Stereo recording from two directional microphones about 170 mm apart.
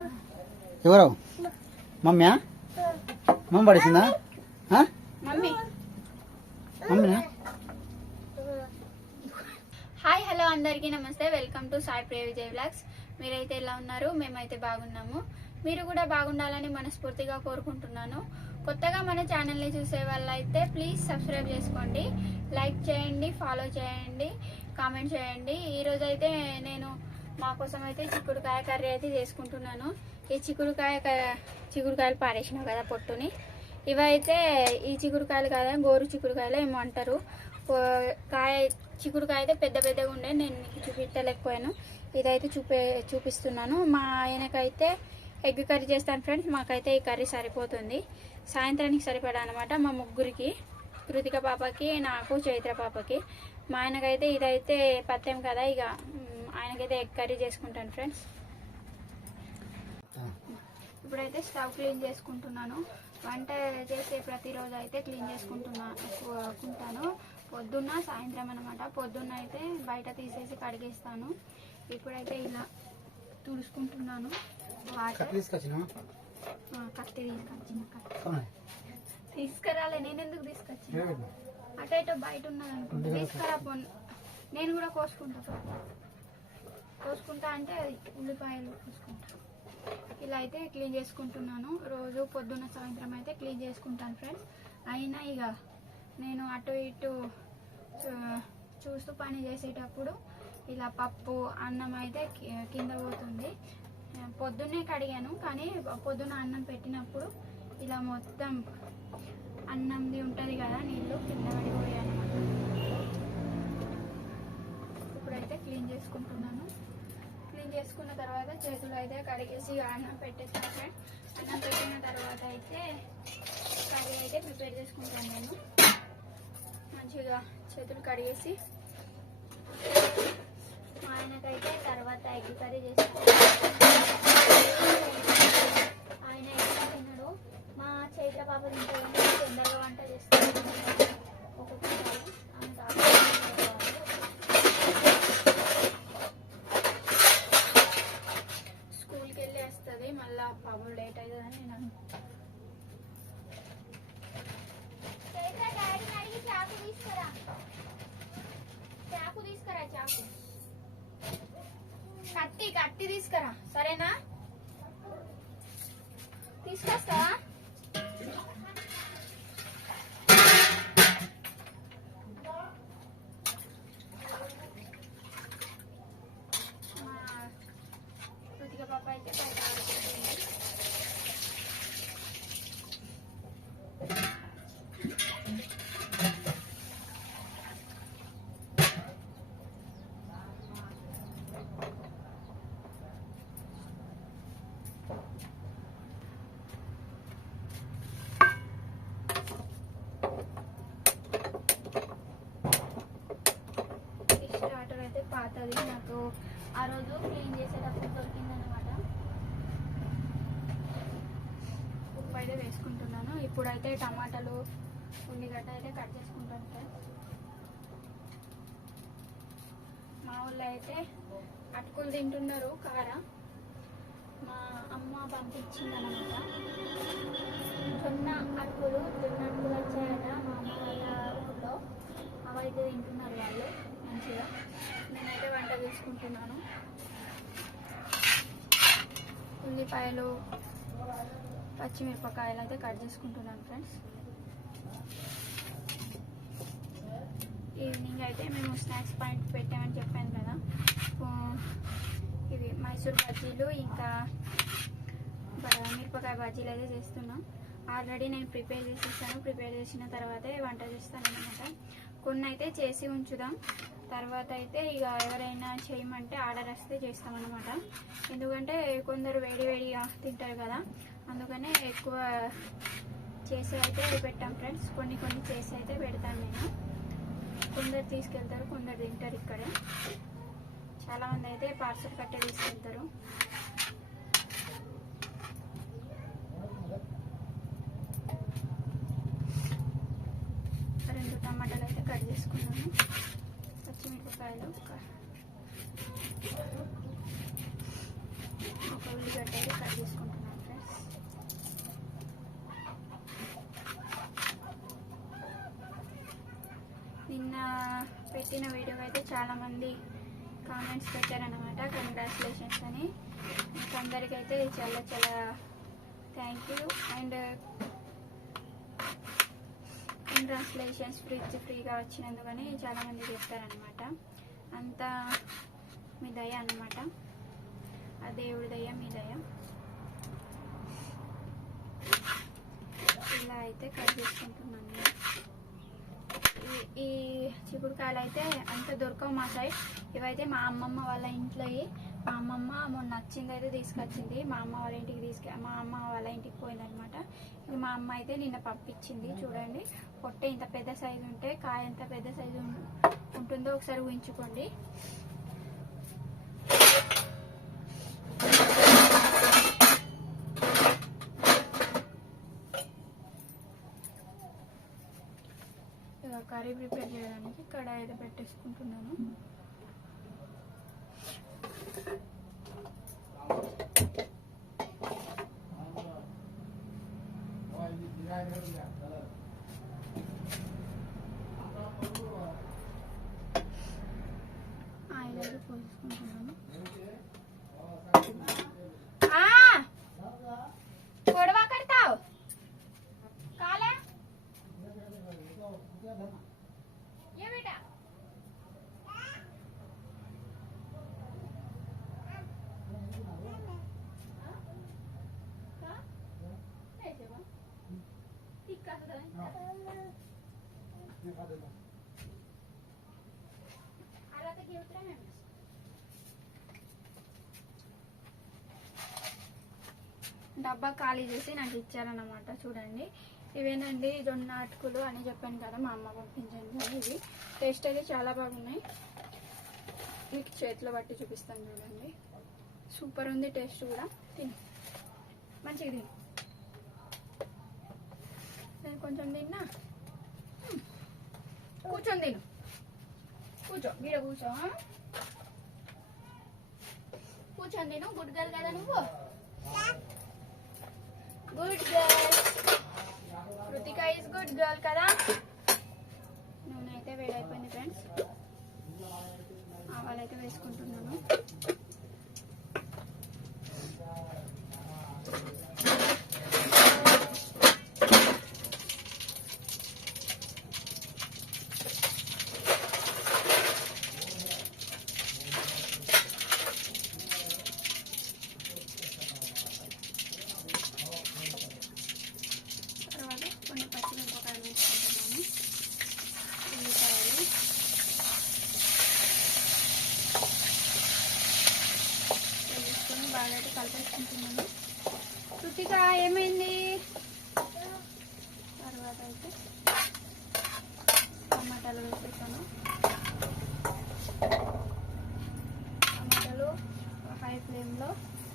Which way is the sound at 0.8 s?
25° right (ahead or behind).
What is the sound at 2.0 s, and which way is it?
Speech, 10° right (ahead or behind).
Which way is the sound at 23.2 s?
Centre (ahead or behind).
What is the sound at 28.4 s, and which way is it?
A woman's voice, centre (ahead or behind).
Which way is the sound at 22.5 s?
Centre (ahead or behind).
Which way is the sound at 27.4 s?
15° right (ahead or behind).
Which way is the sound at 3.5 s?
10° right (ahead or behind).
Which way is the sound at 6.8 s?
Centre (ahead or behind).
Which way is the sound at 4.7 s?
Centre (ahead or behind).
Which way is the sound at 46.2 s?
10° right (ahead or behind).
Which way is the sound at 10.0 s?
Centre (ahead or behind).